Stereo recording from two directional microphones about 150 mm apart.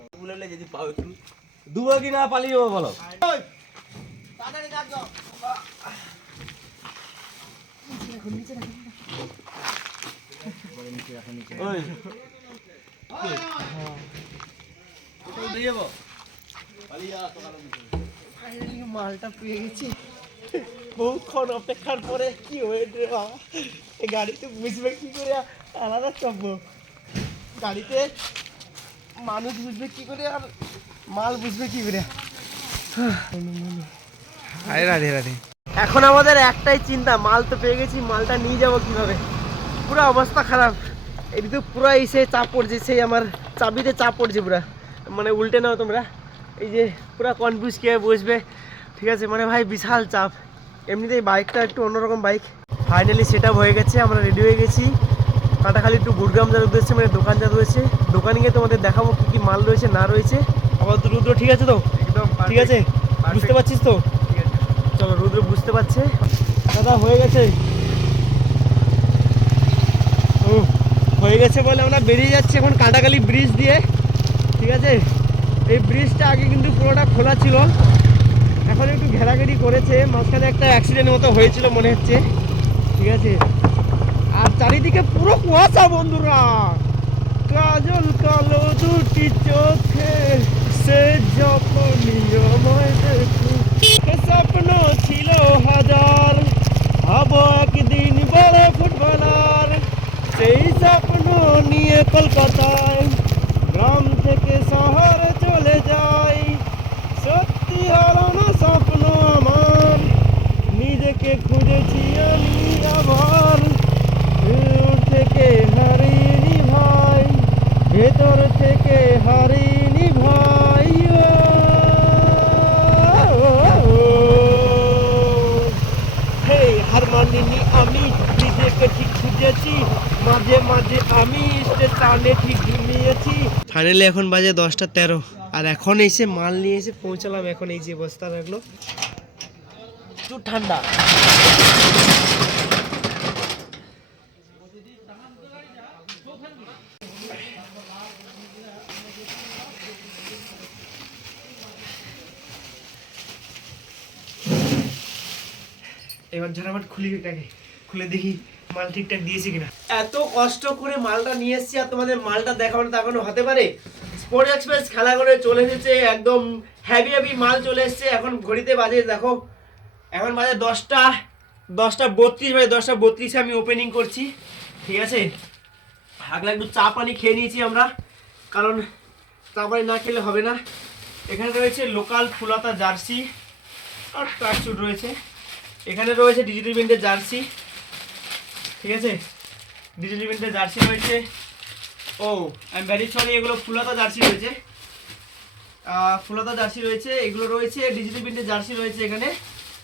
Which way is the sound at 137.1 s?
45° left (ahead or behind).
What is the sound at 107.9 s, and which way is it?
Music, 50° left (ahead or behind).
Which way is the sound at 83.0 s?
85° left.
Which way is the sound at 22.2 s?
35° left (ahead or behind).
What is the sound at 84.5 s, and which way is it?
Speech, 90° left.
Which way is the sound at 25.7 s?
40° right (ahead or behind).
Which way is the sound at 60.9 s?
40° left (ahead or behind).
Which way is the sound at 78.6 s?
60° left (ahead or behind).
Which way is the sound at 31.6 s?
25° left (ahead or behind).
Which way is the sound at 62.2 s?
15° left (ahead or behind).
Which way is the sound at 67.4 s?
65° left (ahead or behind).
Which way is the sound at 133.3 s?
65° left (ahead or behind).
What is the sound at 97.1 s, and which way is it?
Vehicle, 60° left (ahead or behind).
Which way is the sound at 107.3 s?
40° left (ahead or behind).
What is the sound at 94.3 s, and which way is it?
Vehicle, 80° left.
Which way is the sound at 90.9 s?
80° left.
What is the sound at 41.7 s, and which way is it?
Speech, 10° left (ahead or behind).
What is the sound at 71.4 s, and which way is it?
Speech, 85° left.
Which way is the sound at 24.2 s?
15° left (ahead or behind).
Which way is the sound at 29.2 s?
Centre (ahead or behind).